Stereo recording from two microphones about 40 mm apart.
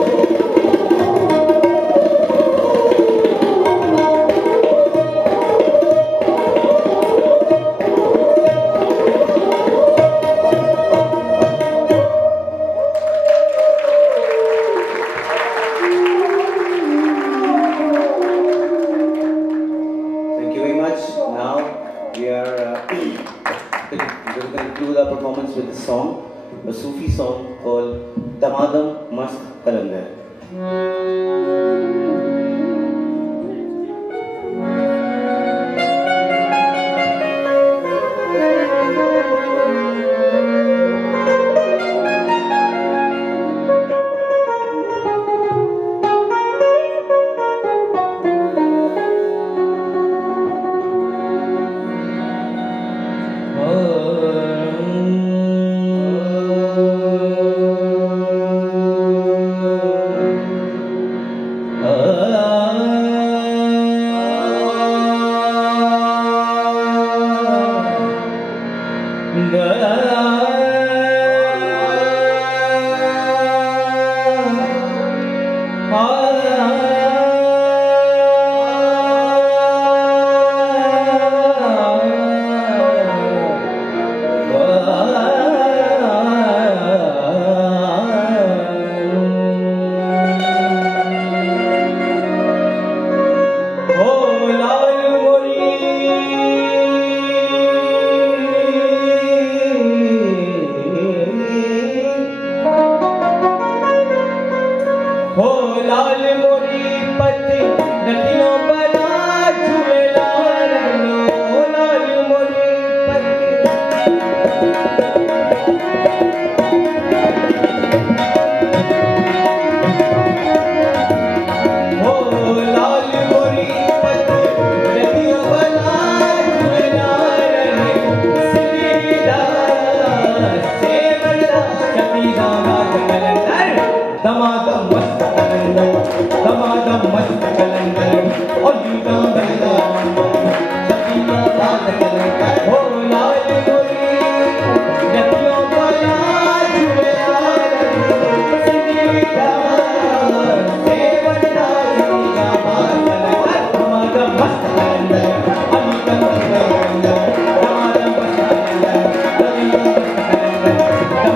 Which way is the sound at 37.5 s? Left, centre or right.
Left.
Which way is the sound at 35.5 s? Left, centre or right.
Left.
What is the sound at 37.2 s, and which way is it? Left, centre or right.
Music, centre.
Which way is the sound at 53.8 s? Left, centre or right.
Centre.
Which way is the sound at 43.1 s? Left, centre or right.
Centre.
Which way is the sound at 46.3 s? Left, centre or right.
Left.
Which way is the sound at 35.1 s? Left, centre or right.
Centre.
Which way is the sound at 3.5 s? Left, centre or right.
Centre.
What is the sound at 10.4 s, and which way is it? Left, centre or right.
Music, centre.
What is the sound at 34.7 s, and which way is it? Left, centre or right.
Music, centre.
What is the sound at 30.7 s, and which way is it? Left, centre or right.
Music, left.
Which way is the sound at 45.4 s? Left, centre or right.
Centre.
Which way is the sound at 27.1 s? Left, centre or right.
Left.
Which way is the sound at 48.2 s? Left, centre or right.
Left.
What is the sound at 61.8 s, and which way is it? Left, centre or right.
Music, left.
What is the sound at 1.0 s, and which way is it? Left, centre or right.
Music, centre.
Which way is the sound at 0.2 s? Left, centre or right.
Centre.